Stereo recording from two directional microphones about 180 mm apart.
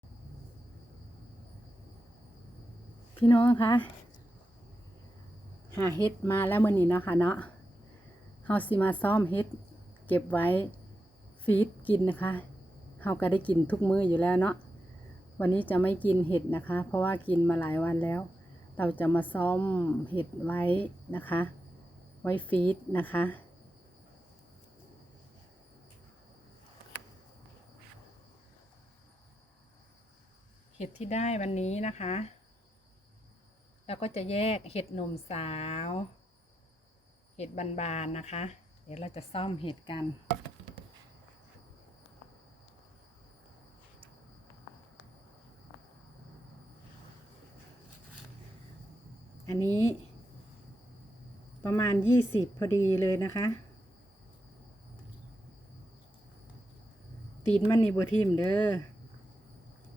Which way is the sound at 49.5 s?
20° right (ahead or behind).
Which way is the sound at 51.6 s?
15° left (ahead or behind).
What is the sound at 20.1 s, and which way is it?
A woman's voice, 10° left (ahead or behind).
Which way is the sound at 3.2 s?
10° left (ahead or behind).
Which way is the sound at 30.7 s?
40° left (ahead or behind).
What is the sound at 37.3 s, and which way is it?
Speech, 35° left (ahead or behind).